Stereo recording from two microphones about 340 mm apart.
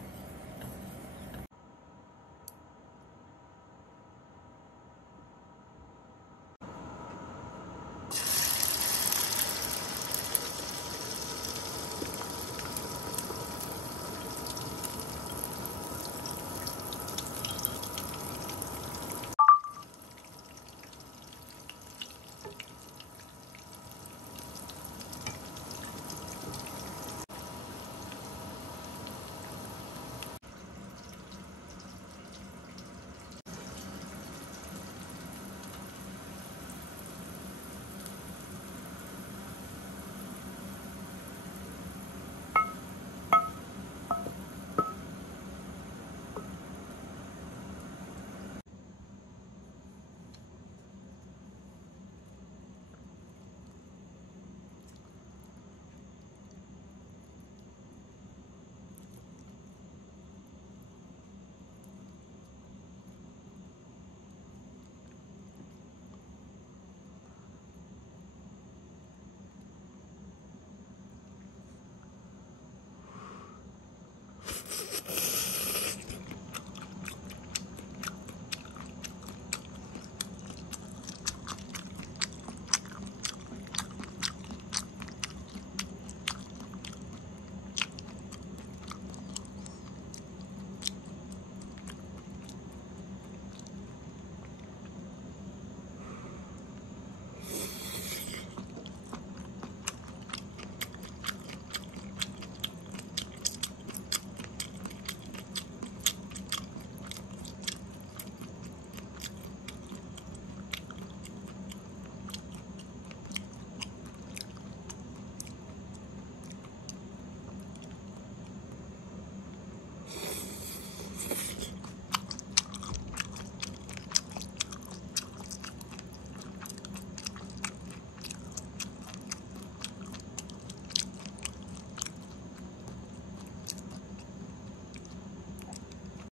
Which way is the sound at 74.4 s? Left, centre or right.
Left.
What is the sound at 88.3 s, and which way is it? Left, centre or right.
Biting, centre.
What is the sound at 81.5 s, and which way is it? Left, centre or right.
Biting, centre.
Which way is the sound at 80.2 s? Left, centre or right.
Centre.